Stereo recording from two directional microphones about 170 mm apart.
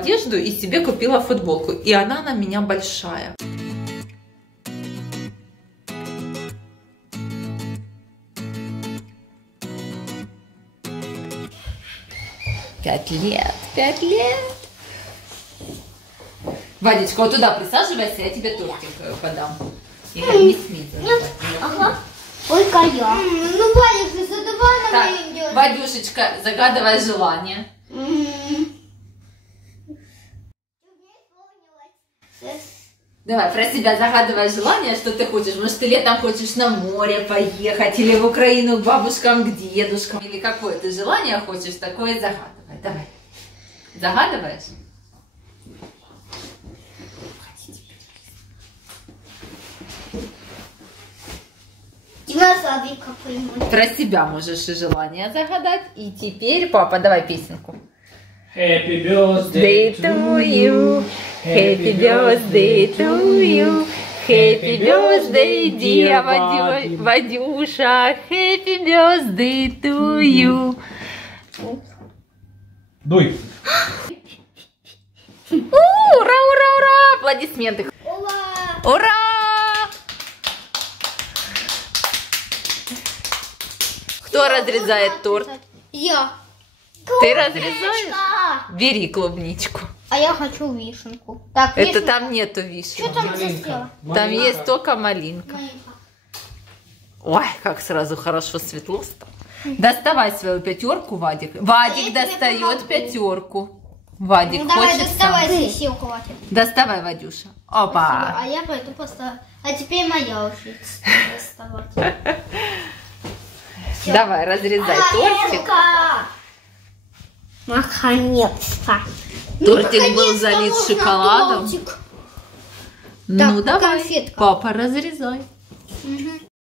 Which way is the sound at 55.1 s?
45° right (ahead or behind).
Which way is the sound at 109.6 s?
Centre (ahead or behind).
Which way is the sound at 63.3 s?
10° right (ahead or behind).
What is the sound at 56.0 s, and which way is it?
A woman's voice, 20° right (ahead or behind).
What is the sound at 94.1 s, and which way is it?
A woman's voice, 20° left (ahead or behind).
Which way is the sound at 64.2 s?
10° right (ahead or behind).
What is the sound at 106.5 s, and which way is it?
A woman's voice, 10° left (ahead or behind).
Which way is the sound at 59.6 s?
15° right (ahead or behind).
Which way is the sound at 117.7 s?
10° left (ahead or behind).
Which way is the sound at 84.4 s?
Centre (ahead or behind).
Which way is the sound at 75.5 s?
Centre (ahead or behind).